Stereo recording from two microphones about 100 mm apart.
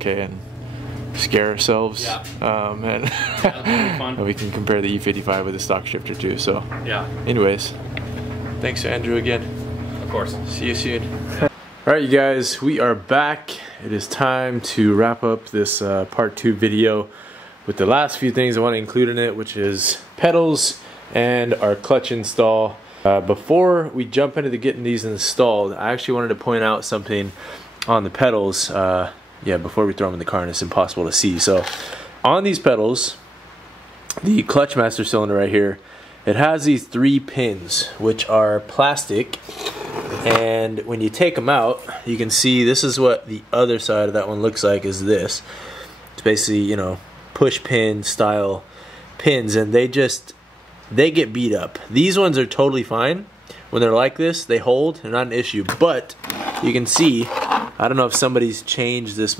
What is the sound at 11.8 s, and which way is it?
Speech, 5° right (ahead or behind).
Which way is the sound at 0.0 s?
70° right (ahead or behind).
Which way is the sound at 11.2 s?
25° right (ahead or behind).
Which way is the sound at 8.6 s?
5° right (ahead or behind).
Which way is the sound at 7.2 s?
65° right (ahead or behind).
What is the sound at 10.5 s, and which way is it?
Speech, 10° right (ahead or behind).